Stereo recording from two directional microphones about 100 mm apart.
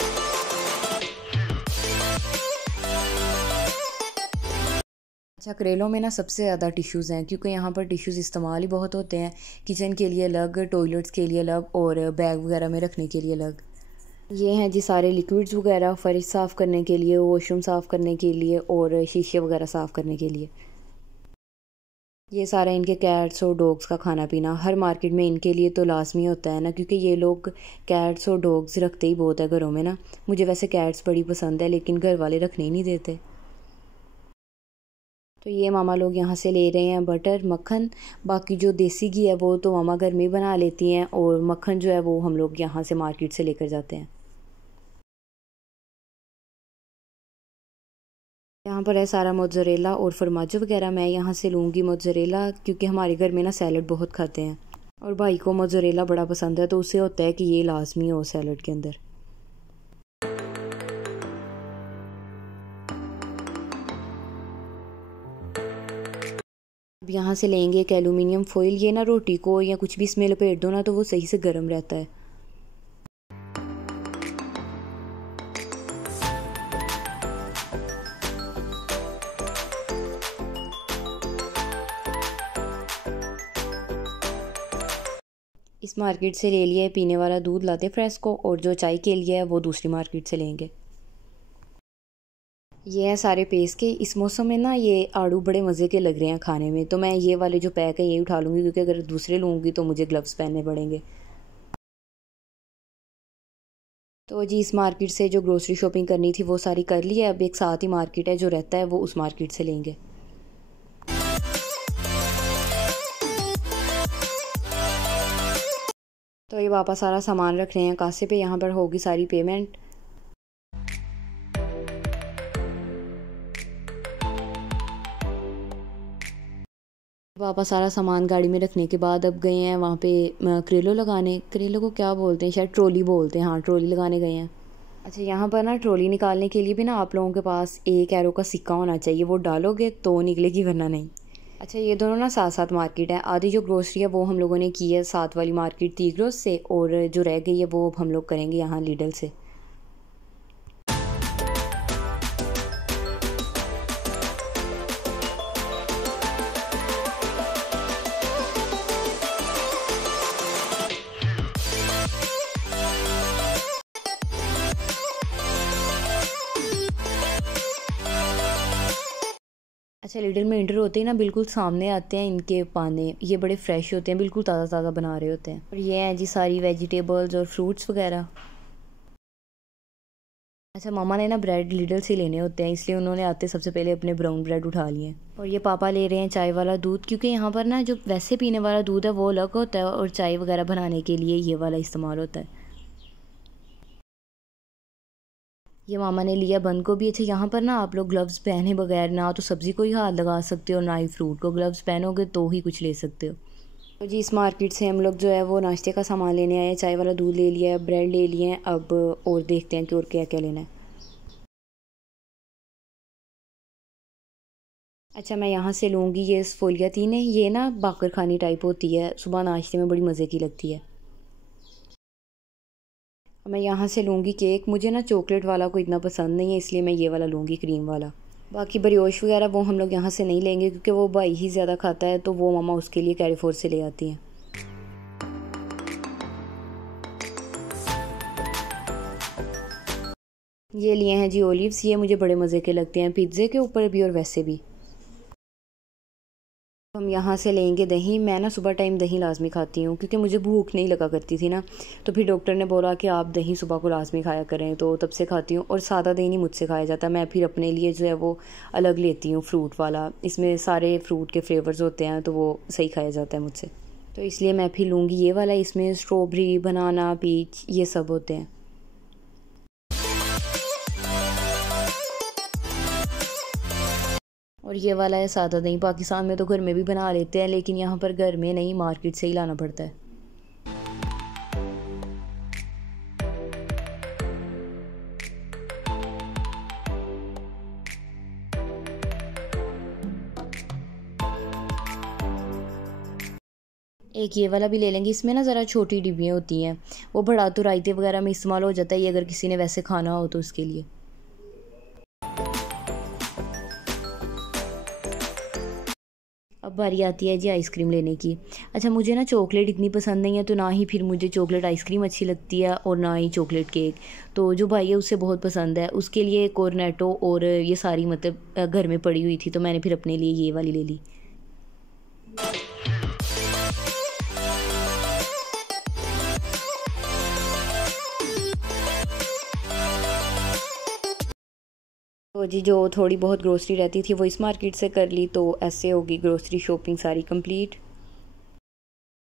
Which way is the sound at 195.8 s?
25° right (ahead or behind).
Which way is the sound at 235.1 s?
Centre (ahead or behind).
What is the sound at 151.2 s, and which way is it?
Music, centre (ahead or behind).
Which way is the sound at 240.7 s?
35° right (ahead or behind).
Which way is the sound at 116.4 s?
35° right (ahead or behind).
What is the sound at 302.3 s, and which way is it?
Music, centre (ahead or behind).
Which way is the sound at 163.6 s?
Centre (ahead or behind).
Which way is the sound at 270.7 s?
Centre (ahead or behind).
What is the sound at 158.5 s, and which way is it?
Music, centre (ahead or behind).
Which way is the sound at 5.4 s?
35° right (ahead or behind).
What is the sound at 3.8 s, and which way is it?
Music, centre (ahead or behind).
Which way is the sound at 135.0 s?
30° right (ahead or behind).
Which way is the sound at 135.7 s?
25° right (ahead or behind).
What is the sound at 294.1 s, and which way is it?
A woman's voice, 45° right (ahead or behind).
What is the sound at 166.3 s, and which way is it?
Music, centre (ahead or behind).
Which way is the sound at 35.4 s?
35° right (ahead or behind).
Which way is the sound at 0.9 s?
Centre (ahead or behind).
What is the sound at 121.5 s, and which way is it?
Music, centre (ahead or behind).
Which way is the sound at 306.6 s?
30° right (ahead or behind).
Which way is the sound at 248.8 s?
25° right (ahead or behind).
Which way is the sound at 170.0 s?
30° right (ahead or behind).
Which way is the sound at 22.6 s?
30° right (ahead or behind).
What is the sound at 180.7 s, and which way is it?
Speech, 30° right (ahead or behind).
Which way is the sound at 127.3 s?
50° right (ahead or behind).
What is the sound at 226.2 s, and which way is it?
A woman's voice, 25° right (ahead or behind).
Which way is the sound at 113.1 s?
Centre (ahead or behind).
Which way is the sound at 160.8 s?
Centre (ahead or behind).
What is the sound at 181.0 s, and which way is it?
A woman's voice, 25° right (ahead or behind).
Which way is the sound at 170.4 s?
25° right (ahead or behind).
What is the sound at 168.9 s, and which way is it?
Music, centre (ahead or behind).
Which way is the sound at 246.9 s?
30° right (ahead or behind).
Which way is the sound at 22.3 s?
35° right (ahead or behind).